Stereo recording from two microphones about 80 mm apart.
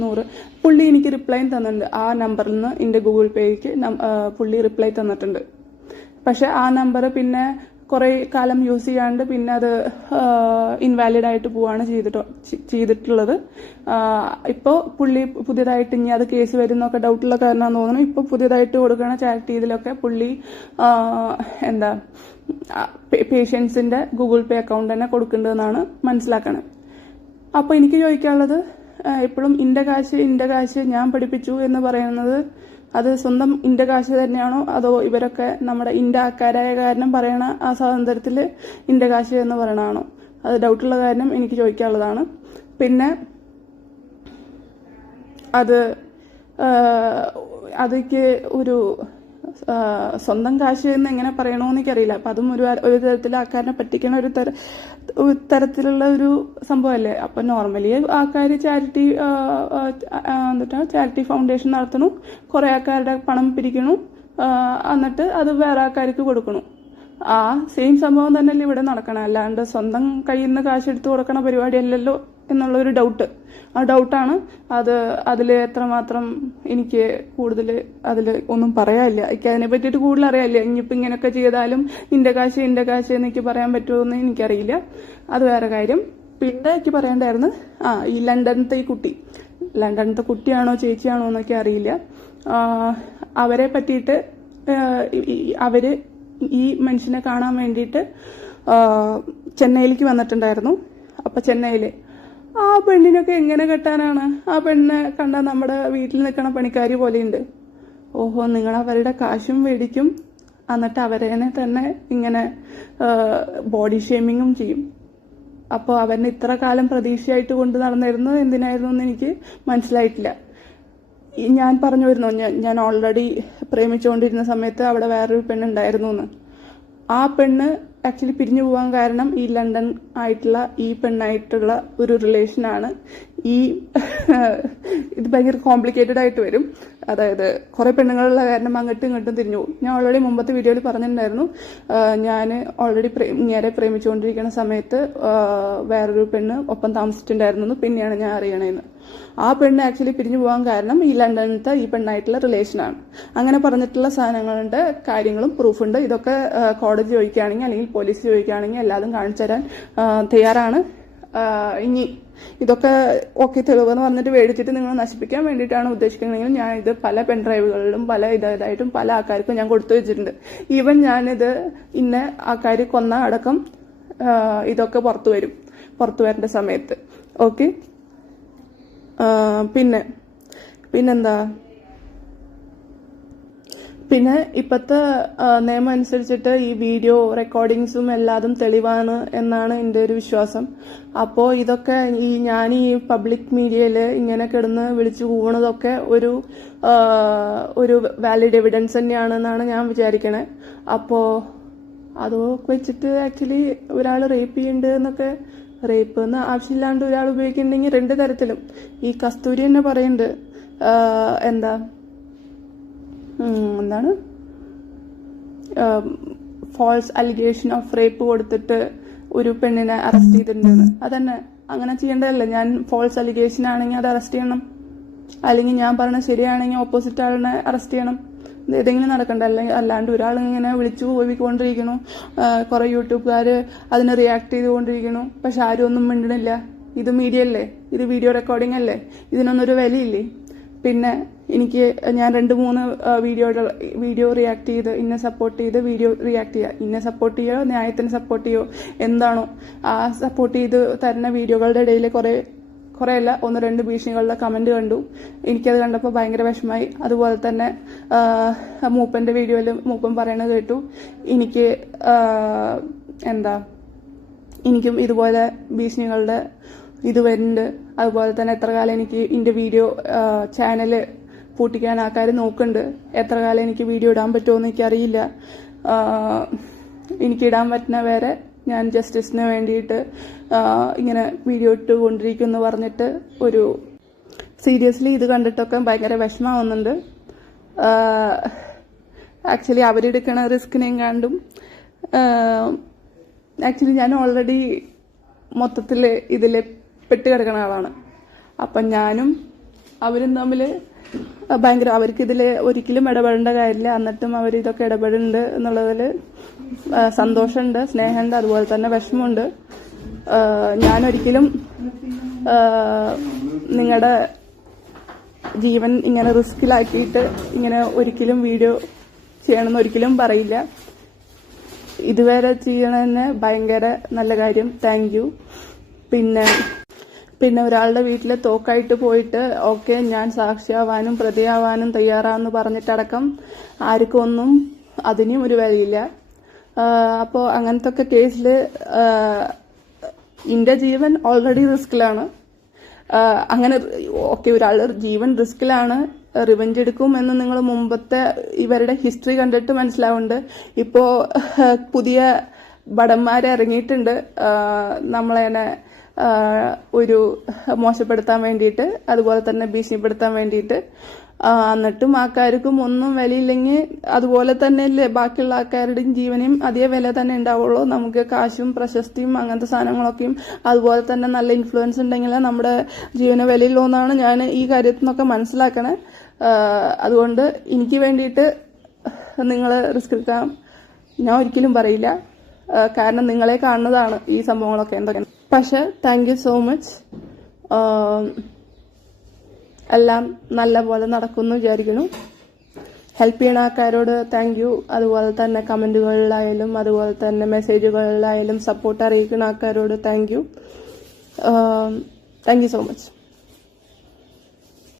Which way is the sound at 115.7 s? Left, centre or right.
Left.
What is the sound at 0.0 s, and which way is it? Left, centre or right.
A woman's voice, left.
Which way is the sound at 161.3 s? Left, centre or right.
Left.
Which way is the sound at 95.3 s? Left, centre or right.
Left.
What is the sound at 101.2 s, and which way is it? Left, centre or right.
A woman's voice, left.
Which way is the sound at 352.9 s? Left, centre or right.
Left.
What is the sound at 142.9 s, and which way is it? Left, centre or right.
A woman's voice, left.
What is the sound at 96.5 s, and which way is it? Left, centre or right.
A woman's voice, left.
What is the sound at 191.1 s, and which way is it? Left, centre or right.
A woman's voice, left.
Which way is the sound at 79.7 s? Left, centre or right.
Centre.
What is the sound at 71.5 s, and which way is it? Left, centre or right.
A man's voice, left.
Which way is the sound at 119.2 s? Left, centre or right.
Left.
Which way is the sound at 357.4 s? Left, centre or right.
Left.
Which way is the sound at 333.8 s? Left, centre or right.
Left.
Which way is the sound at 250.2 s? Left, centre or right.
Left.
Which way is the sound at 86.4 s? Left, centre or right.
Left.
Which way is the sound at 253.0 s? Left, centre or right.
Left.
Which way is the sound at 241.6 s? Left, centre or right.
Left.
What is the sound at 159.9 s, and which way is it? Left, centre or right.
A woman's voice, centre.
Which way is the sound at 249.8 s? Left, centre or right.
Left.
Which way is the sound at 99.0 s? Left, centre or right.
Left.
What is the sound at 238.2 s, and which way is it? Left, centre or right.
A woman's voice, left.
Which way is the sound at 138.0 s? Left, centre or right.
Left.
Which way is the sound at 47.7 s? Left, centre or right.
Left.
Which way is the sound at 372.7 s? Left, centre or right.
Left.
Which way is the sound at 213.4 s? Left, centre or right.
Left.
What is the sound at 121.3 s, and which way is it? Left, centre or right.
A man's voice, left.